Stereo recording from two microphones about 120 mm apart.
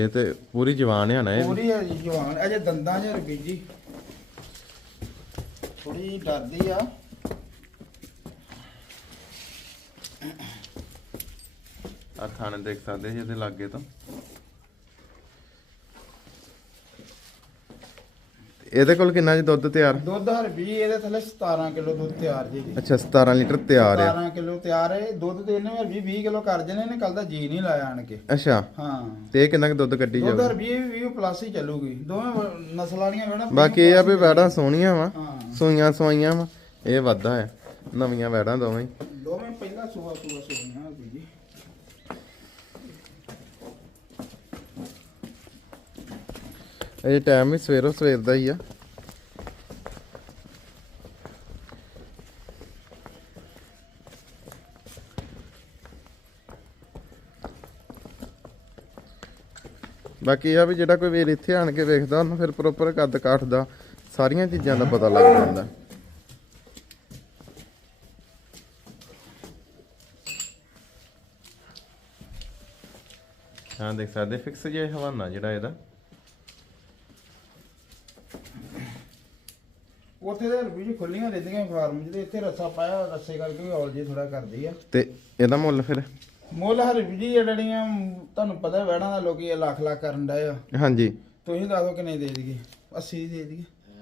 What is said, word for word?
ਇਹ ਤੇ ਪੂਰੀ ਜਵਾਨ ਹੈ ਨਾ ਇਹ ਪੂਰੀ ਹੈ ਜੀ ਜਵਾਨ ਅਜੇ ਦੰਦਾਂ 'ਚ ਰੁਪਈ ਜੀ ਥੋੜੀ ਡਰਦੀ ਆ ਆ ਥਾਣੇ ਦੇਖ ਸਕਦੇ ਜੀ ਇਹਦੇ ਲਾਗੇ ਤੋਂ ਇਹਦੇ ਕੋਲ ਕਿੰਨਾ ਜੀ ਦੁੱਧ ਤਿਆਰ ਦੁੱਧ ਹਰ ਵੀਹ ਇਹਦੇ ਥੱਲੇ ਸਤਾਰਾਂ ਕਿਲੋ ਦੁੱਧ ਤਿਆਰ ਜੀ ਅੱਛਾ ਸਤਾਰਾਂ ਲੀਟਰ ਤਿਆਰ ਹੈ ਸਤਾਰਾਂ ਕਿਲੋ ਤਿਆਰ ਹੈ ਦੁੱਧ ਤੇ ਇਹਨੇ ਵੀਹ ਵੀਹ ਕਿਲੋ ਕਰ ਜਣੇ ਨੇ ਕੱਲ ਦਾ ਜੀ ਨਹੀਂ ਲਾਇਆ ਆਣ ਕੇ ਅੱਛਾ ਹਾਂ ਤੇ ਇਹ ਕਿੰਨਾ ਕੁ ਦੁੱਧ ਕੱਢੀ ਜਾਊ ਦੁੱਧ ਹਰ ਵੀਹ ਵੀਹ ਪਲੱਸ ਹੀ ਚੱਲੂਗੀ ਦੋਵੇਂ ਨਸਲ ਵਾਲੀਆਂ ਵੇਣਾ ਬਾਕੀ ਇਹ ਆ ਵੀ ਵੈੜਾਂ ਸੋਹਣੀਆਂ ਵਾ ਸੂਈਆਂ ਸਵਾਈਆਂ ਵਾ ਇਹ ਵੱਧਾ ਹੈ ਨਵੀਆਂ ਵੈੜਾਂ ਦੋਵੇਂ ਦੋਵੇਂ ਪਹਿਲਾਂ ਸੂਆ ਸੂਆ ਸੋਹਣੀਆਂ ਜੀ ਇਹ ਟਾਈਮ ਵੀ ਸਵੇਰੋਂ ਸਵੇਰ ਦਾ ਹੀ ਆ ਬਾਕੀ ਇਹ ਆ ਵੀ ਜਿਹੜਾ ਕੋਈ ਵੀਰ ਇੱਥੇ ਆਣ ਕੇ ਵੇਖਦਾ ਉਹਨੂੰ ਫਿਰ ਪ੍ਰੋਪਰ ਕੱਦ ਕਾਠ ਦਾ ਸਾਰੀਆਂ ਚੀਜ਼ਾਂ ਦਾ ਪਤਾ ਲੱਗ ਜਾਂਦਾ ਹਾਂ ਦੇਖ ਸਕਦੇ ਫਿਕਸ ਜਿਹਾ ਹਵਾਨਾ ਜਿਹੜਾ ਇਹਦਾ ਉੱਥੇ ਦੇ ਰੁਪਏ ਜੀ ਖੁੱਲੀਆਂ ਰਹਿੰਦੀਆਂ ਫਾਰਮ ਜਿਹਦੇ ਇੱਥੇ ਰੱਸਾ ਪਾਇਆ ਰੱਸੇ ਕਰਕੇ ਔਲ ਜੀ ਥੋੜਾ ਕਰਦੀ ਆ ਤੇ ਇਹਦਾ ਮੁੱਲ ਫਿਰ ਮੁੱਲ ਹਰ ਵੀ ਜੀ ਜਿਹੜੀਆਂ ਤੁਹਾਨੂੰ ਪਤਾ ਵੈੜਾਂ ਦਾ ਲੋਕੀ ਲੱਖ ਲੱਖ ਕਰਨ ਡਏ ਆ ਹਾਂਜੀ ਤੁਸੀਂ ਦੱਸੋ ਕਿੰਨੇ ਦੇ ਦਈਏ ਅੱਸੀ ਦੇ ਦਈਏ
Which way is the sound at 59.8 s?
20° left (ahead or behind).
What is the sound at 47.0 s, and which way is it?
Speech, 45° left (ahead or behind).